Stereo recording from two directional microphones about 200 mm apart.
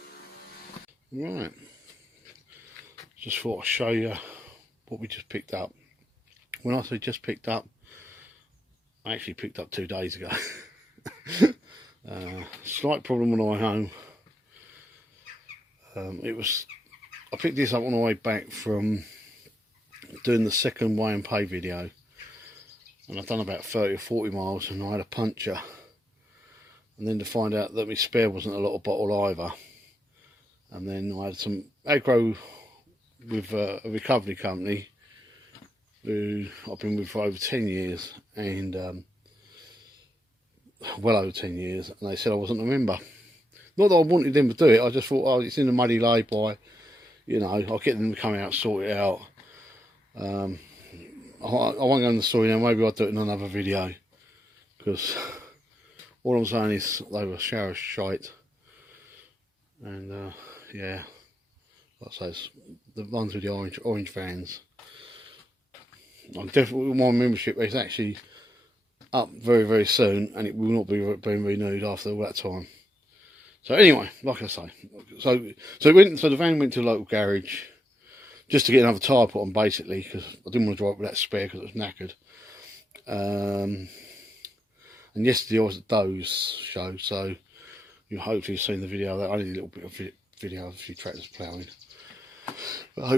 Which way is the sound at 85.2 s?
15° right (ahead or behind).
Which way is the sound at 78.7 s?
15° right (ahead or behind).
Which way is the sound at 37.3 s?
15° right (ahead or behind).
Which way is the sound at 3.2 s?
10° right (ahead or behind).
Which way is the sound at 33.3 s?
5° right (ahead or behind).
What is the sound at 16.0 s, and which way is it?
Speech, 10° right (ahead or behind).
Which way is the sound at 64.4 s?
20° right (ahead or behind).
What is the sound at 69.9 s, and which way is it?
Speech, 20° right (ahead or behind).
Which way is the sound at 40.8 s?
20° right (ahead or behind).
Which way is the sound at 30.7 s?
15° right (ahead or behind).